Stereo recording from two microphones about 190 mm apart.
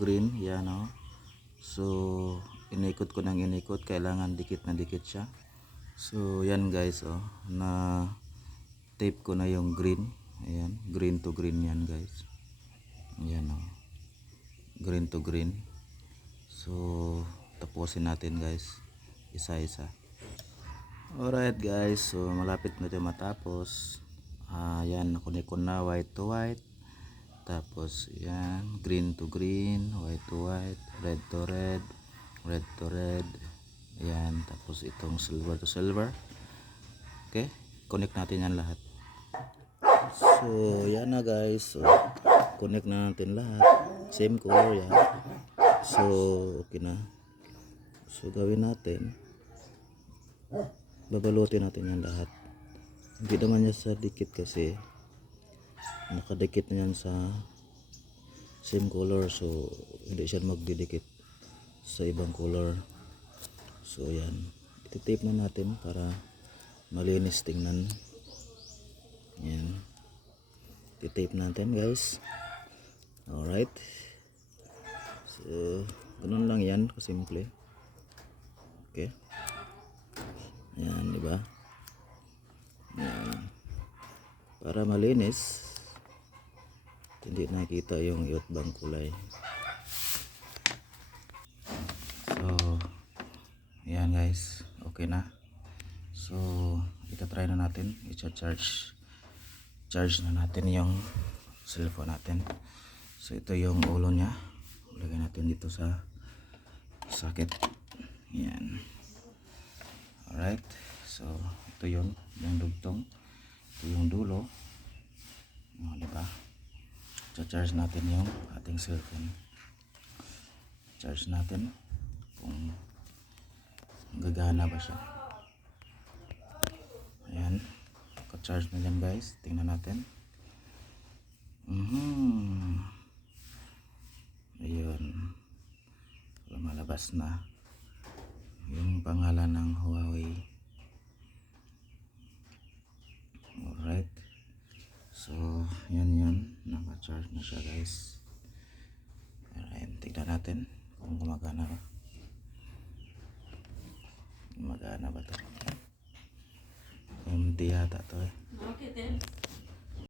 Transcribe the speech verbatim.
green. Yan o. So inikot ko ng inikot, kailangan dikit na dikit siya. So yan guys, oh, na tape ko na yung green. Ayan, green to green yan guys. Ayan o. Green to green. So tapusin natin guys, isa-isa. Alright guys, so malapit na ito matapos. Ayan, nakunik ko na white to white. Tapos yan, green to green, white to white, red to red, red to red. Ayan, tapos itong silver to silver. Okay, connect natin yan lahat. So yan na guys, so connect na natin lahat, same color yan. So okay na. So gawin natin, babalutin natin yan lahat. Hindi naman niya sa dikit kasi nakadikit na yan sa same color, so hindi siya magdidikit sa ibang color. So yan, iti-tape na natin para malinis tingnan. Yan, iti-tape natin guys. Alright, so ganun lang yan, kasimple. Okay, yan, diba? Yan, para malinis, hindi nakita yung iba't ibang kulay. So yan guys, okay na. So ita-try na natin, i-charge charge na natin yung cellphone natin. So ito yung ulo nya, lagay natin dito sa socket. Yan, alright. So ito yun, yung dugtong, ito yung dulo. O, diba? Charge natin yung ating cellphone. Charge natin kung gagana ba siya. Ayan, ka-charge na yan guys. Tingnan natin. Mm-hmm. Ayun, lumalabas na yung pangalan ng Huawei. Alright, so yan yun, naka-charge na siya guys. Alright, tignan natin kung gumagana ba. Gumagana ba ito? M D yata ito eh.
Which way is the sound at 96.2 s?
5° left (ahead or behind).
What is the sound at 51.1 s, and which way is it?
Speech, 40° left (ahead or behind).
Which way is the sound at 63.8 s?
40° left (ahead or behind).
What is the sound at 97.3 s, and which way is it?
Speech, 5° left (ahead or behind).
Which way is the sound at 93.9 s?
Centre (ahead or behind).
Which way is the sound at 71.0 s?
40° left (ahead or behind).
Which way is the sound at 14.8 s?
Centre (ahead or behind).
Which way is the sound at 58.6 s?
40° left (ahead or behind).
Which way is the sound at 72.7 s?
40° left (ahead or behind).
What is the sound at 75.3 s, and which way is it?
Speech, 40° left (ahead or behind).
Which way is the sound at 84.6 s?
40° left (ahead or behind).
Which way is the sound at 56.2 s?
40° left (ahead or behind).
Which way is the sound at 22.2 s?
5° left (ahead or behind).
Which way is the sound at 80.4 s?
40° left (ahead or behind).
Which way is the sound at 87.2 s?
40° left (ahead or behind).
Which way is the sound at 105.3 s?
10° left (ahead or behind).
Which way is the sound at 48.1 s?
40° left (ahead or behind).